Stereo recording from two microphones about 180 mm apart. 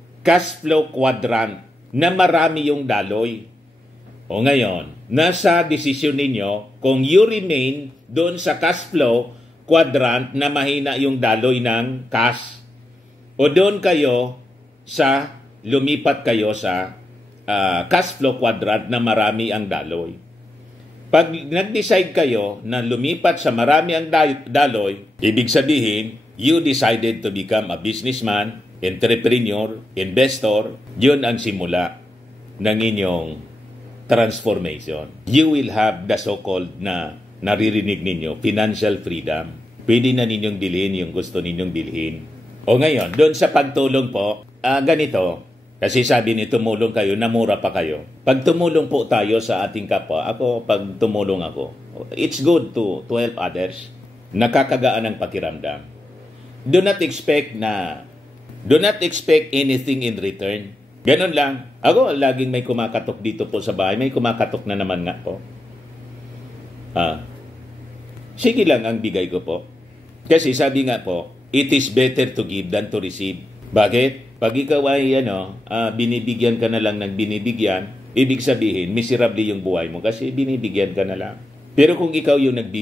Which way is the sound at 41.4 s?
Centre (ahead or behind).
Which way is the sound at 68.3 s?
5° right (ahead or behind).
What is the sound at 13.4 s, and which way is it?
A man's voice, centre (ahead or behind).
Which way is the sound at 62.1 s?
5° right (ahead or behind).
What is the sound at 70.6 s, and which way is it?
A man's voice, centre (ahead or behind).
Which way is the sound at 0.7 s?
5° right (ahead or behind).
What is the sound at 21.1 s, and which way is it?
A man's voice, centre (ahead or behind).